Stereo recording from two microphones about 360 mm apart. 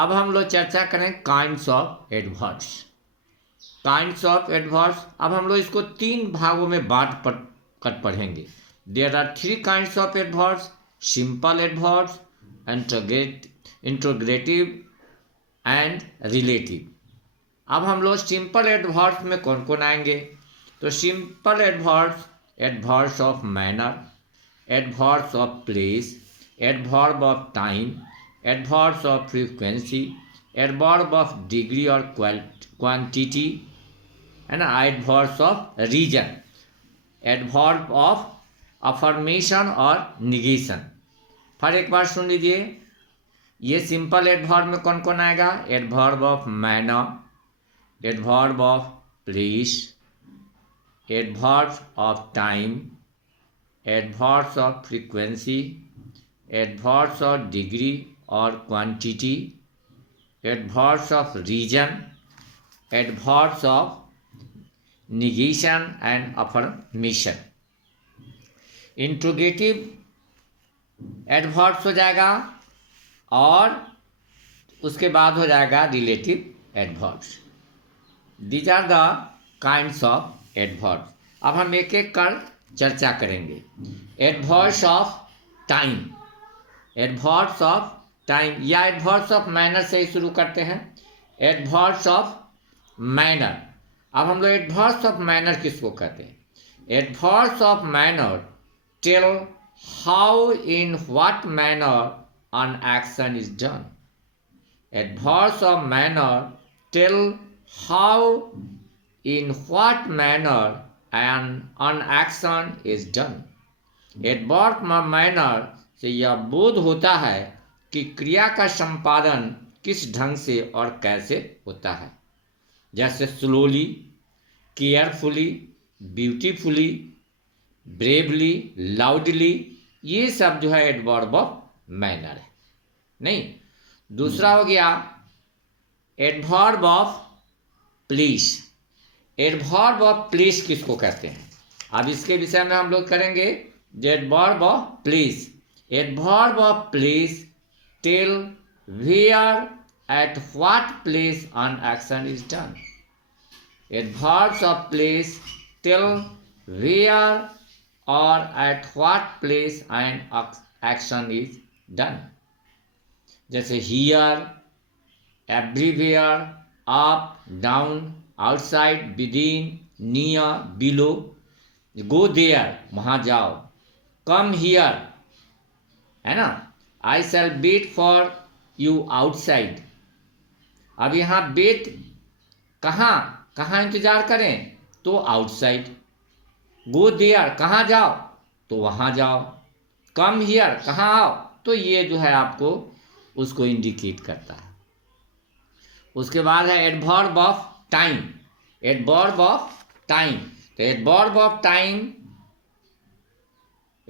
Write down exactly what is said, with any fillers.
अब हम लोग चर्चा करें kinds of adverbs. Kinds of adverbs, अब हम लोग इसको तीन भागों में बांट कर पढ़ेंगे। There are three kinds of adverbs, simple adverbs, interrogative and relative. अब हम लोग सिंपल एडवर्ब्स में कौन कौन आएंगे? तो simple adverbs, adverbs of manner, adverbs of place, adverb of time, adverbs of frequency, adverb of degree और क्वांटिटी, है ना, adverbs of reason, adverb of affirmation और निगेशन। फिर एक बार सुन लीजिए, ये सिंपल एडवर्ब में कौन कौन आएगा? Adverb of manner, adverb of place, adverb of time, adverbs of frequency, adverbs of degree और quantity, adverbs of reason, adverbs of negation and affirmation. Interrogative adverbs हो जाएगा और उसके बाद हो जाएगा relative adverbs. These are the kinds of adverbs. अब हम एक एक कर चर्चा करेंगे। Adverbs of time, adverbs of time या एडवर्ब्स ऑफ मैनर से ही शुरू करते हैं। एडवर्ब्स ऑफ मैनर, अब हम लोग एडवर्ब्स ऑफ मैनर किसको कहते हैं? Adverbs of manner tell how in what manner an action is done. Adverbs of manner tell how in what manner an, an action is done. Adverb of manner से यह बोध होता है कि क्रिया का संपादन किस ढंग से और कैसे होता है, जैसे slowly, carefully, beautifully, bravely, loudly, ये सब जो है एडवर्ब ऑफ मैनर है। नहीं, दूसरा हो गया adverb of place. Adverb of place किसको कहते हैं? अब इसके विषय में हम लोग करेंगे। Adverb of place, adverb of place tell where at what place an action is done. Adverbs of place tell where और at what place an action is done, जैसे here, everywhere, up, down, outside, within, near, below. Go there, वहाँ जाओ। Come here, है ना, आई शैल wait for you outside. अब यहाँ wait कहाँ कहाँ इंतजार करें? तो आउटसाइड। गो देयर, कहाँ जाओ? तो वहाँ जाओ। कम हियर, कहाँ आओ? तो ये जो है आपको उसको इंडिकेट करता है। उसके बाद है adverb of time. Adverb of time, तो एडवर्ब ऑफ टाइम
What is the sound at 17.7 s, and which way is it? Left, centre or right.
Speech, centre.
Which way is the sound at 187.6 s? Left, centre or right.
Centre.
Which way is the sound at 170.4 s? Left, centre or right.
Centre.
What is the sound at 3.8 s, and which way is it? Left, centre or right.
Speech, centre.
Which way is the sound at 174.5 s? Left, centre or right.
Right.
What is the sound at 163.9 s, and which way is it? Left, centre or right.
Speech, centre.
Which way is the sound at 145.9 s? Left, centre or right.
Centre.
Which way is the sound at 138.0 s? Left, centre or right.
Centre.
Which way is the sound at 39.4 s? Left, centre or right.
Centre.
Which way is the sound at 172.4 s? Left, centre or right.
Right.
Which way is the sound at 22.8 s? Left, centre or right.
Centre.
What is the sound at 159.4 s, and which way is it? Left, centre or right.
Speech, centre.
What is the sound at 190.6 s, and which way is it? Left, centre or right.
Speech, right.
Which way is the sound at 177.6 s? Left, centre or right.
Centre.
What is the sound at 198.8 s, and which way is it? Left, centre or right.
Speech, right.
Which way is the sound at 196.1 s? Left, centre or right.
Centre.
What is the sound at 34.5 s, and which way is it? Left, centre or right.
Speech, centre.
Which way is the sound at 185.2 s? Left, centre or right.
Centre.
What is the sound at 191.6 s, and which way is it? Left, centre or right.
Speech, centre.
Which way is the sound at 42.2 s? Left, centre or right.
Centre.